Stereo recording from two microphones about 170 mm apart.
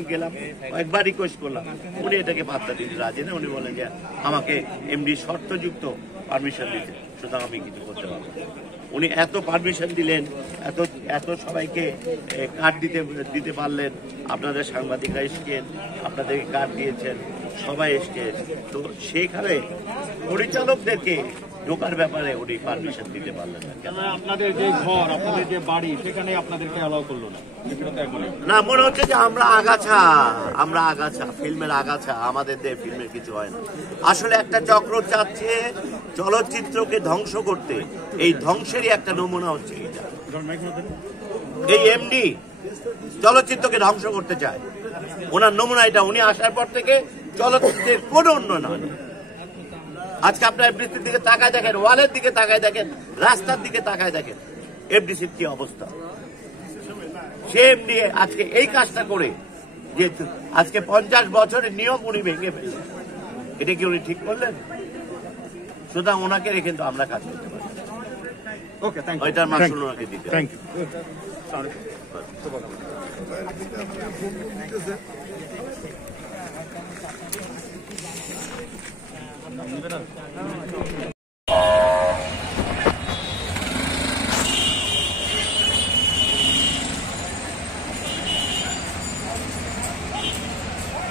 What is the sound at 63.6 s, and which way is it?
A man's voice, 10° left (ahead or behind).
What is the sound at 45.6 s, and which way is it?
A man's voice, 5° left (ahead or behind).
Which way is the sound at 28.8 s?
20° right (ahead or behind).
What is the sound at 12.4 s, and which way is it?
A man's voice, 25° right (ahead or behind).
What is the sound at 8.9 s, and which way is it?
A man's voice, 25° right (ahead or behind).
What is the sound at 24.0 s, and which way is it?
A man's voice, 30° right (ahead or behind).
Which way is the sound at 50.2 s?
Centre (ahead or behind).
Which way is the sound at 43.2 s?
Centre (ahead or behind).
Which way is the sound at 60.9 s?
5° left (ahead or behind).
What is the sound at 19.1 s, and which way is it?
A man's voice, 25° right (ahead or behind).